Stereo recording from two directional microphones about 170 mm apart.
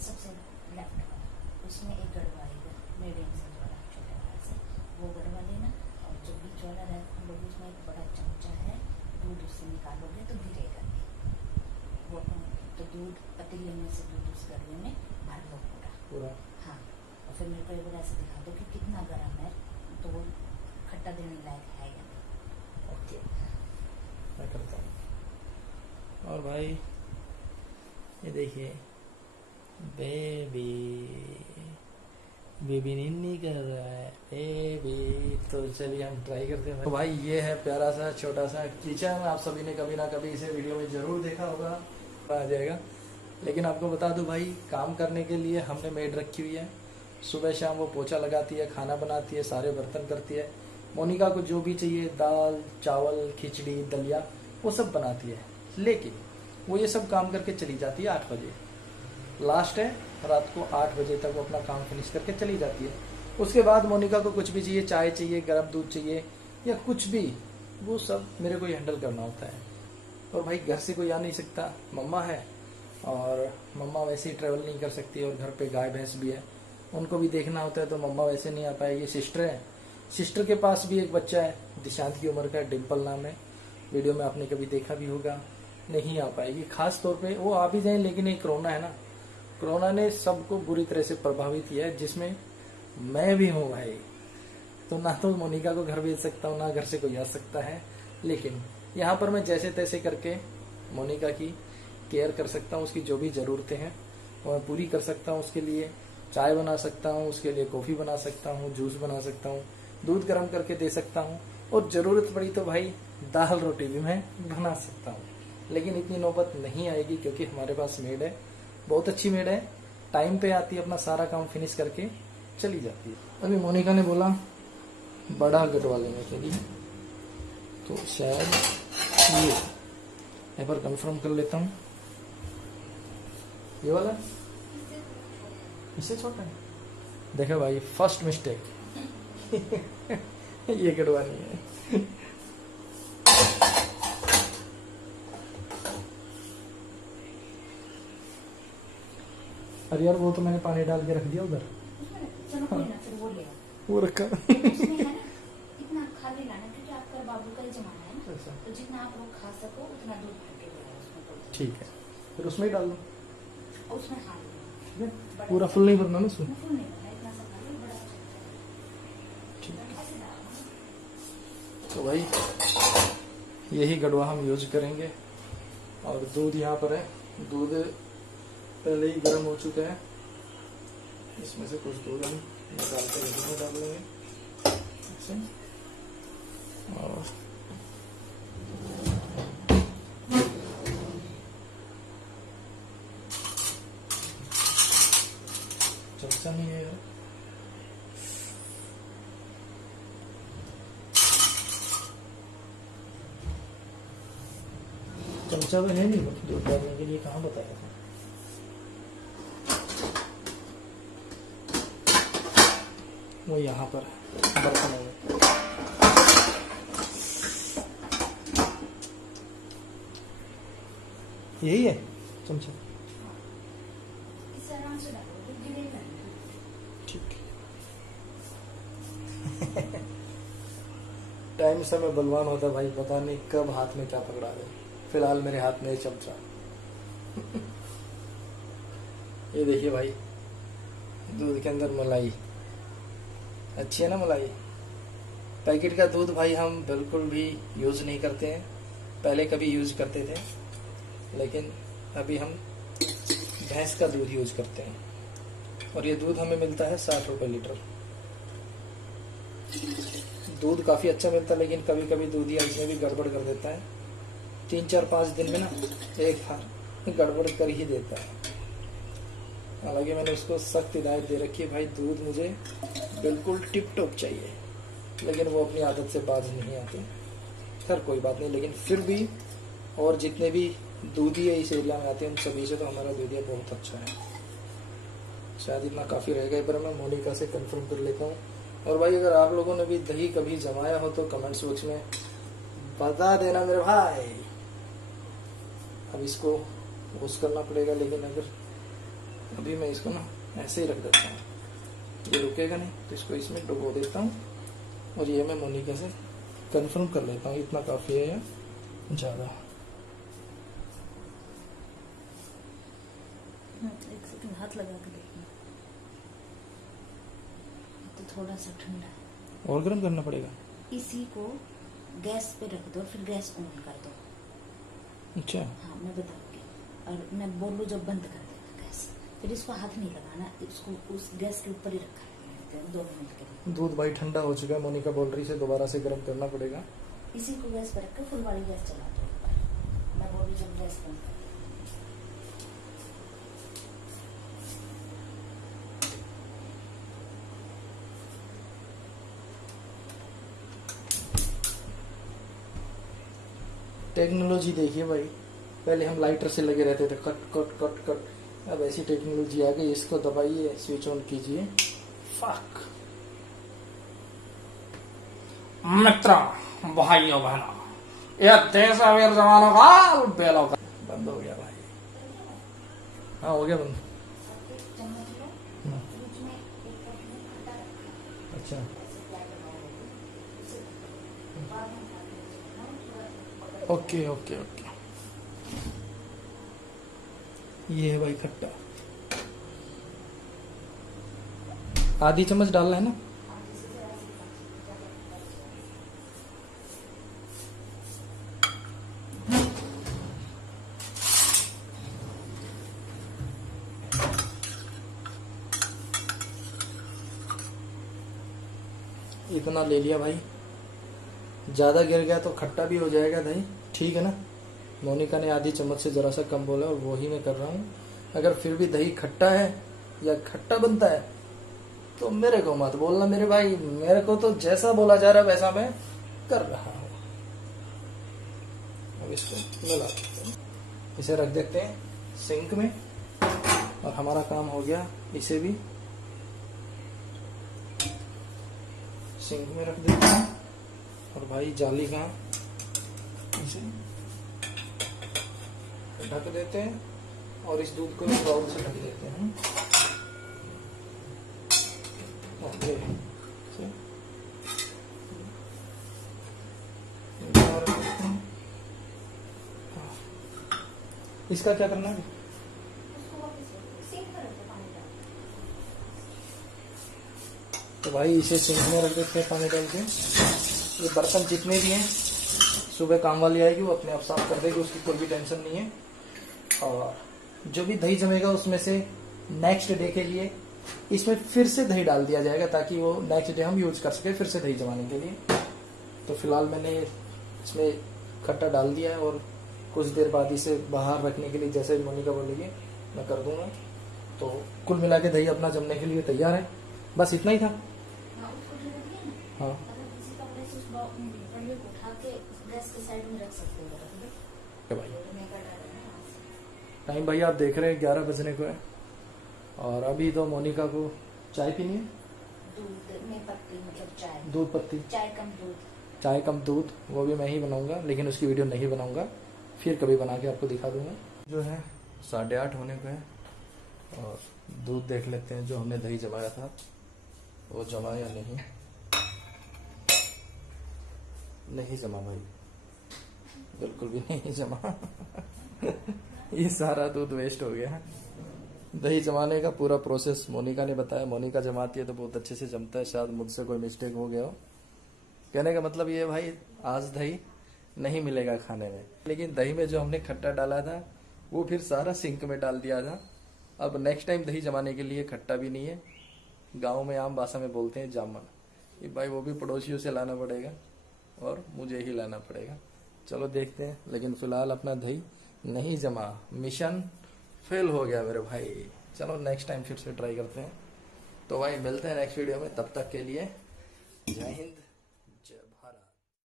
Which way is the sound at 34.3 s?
35° right (ahead or behind).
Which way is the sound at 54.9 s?
5° left (ahead or behind).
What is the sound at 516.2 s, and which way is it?
A man's voice, 10° right (ahead or behind).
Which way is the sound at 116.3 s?
10° left (ahead or behind).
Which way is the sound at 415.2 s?
25° left (ahead or behind).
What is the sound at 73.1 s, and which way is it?
Speech, 15° left (ahead or behind).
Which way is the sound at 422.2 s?
Centre (ahead or behind).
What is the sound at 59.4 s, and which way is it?
Speech, 10° left (ahead or behind).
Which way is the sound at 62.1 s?
5° left (ahead or behind).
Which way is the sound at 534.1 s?
30° right (ahead or behind).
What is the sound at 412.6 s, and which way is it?
Speech, 10° left (ahead or behind).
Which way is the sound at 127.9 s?
30° right (ahead or behind).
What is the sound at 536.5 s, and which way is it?
A man's voice, 15° right (ahead or behind).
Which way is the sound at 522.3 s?
Centre (ahead or behind).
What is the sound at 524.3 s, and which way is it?
A man's voice, 15° left (ahead or behind).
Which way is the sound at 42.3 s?
Centre (ahead or behind).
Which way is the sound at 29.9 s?
45° right (ahead or behind).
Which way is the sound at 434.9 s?
15° left (ahead or behind).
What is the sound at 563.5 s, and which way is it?
Speech, 15° right (ahead or behind).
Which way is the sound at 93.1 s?
15° left (ahead or behind).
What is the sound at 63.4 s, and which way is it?
A man's voice, 10° left (ahead or behind).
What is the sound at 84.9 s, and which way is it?
Speech, 10° left (ahead or behind).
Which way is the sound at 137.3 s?
10° right (ahead or behind).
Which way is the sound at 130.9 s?
Centre (ahead or behind).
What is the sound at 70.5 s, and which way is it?
Speech, 15° left (ahead or behind).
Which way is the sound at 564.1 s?
25° right (ahead or behind).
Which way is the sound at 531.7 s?
15° right (ahead or behind).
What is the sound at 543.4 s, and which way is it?
A man's voice, 20° right (ahead or behind).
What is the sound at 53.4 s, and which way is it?
Speech, 10° left (ahead or behind).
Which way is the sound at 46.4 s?
Centre (ahead or behind).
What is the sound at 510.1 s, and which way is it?
A man's voice, 10° right (ahead or behind).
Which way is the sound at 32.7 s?
45° right (ahead or behind).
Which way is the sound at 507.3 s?
10° right (ahead or behind).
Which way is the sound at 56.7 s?
Centre (ahead or behind).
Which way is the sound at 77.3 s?
10° left (ahead or behind).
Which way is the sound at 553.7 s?
5° left (ahead or behind).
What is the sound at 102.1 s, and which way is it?
Speech, 10° left (ahead or behind).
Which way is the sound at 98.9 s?
10° left (ahead or behind).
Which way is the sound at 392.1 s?
30° left (ahead or behind).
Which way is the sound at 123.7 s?
20° right (ahead or behind).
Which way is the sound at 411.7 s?
35° left (ahead or behind).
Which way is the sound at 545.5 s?
15° right (ahead or behind).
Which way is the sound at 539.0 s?
25° right (ahead or behind).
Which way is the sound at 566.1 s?
Centre (ahead or behind).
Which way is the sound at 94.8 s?
15° left (ahead or behind).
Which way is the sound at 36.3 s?
5° right (ahead or behind).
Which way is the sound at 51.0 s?
10° left (ahead or behind).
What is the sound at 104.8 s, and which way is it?
Speech, 10° left (ahead or behind).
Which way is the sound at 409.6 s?
30° left (ahead or behind).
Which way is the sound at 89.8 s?
10° left (ahead or behind).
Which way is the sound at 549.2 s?
Centre (ahead or behind).